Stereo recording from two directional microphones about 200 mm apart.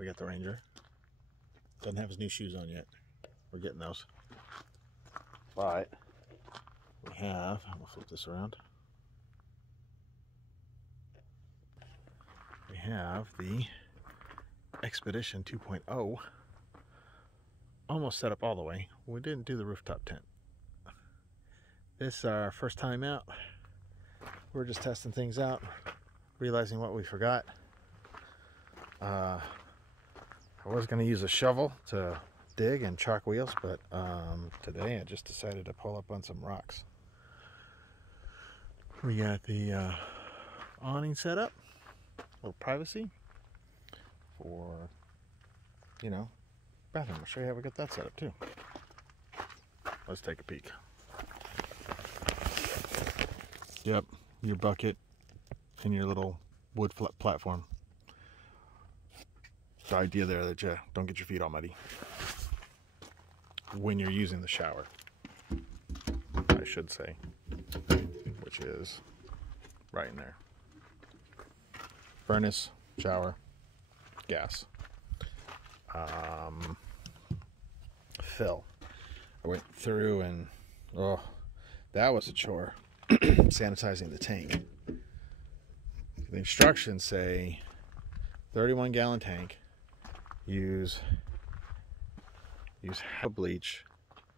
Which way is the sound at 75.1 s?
20° right (ahead or behind).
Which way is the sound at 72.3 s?
25° right (ahead or behind).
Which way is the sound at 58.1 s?
35° right (ahead or behind).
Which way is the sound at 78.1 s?
15° right (ahead or behind).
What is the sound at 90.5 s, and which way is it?
Speech, 15° right (ahead or behind).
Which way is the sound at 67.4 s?
20° right (ahead or behind).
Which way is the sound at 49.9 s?
10° right (ahead or behind).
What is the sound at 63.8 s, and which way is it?
Speech, 30° right (ahead or behind).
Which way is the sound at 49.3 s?
15° right (ahead or behind).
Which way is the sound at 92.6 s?
Centre (ahead or behind).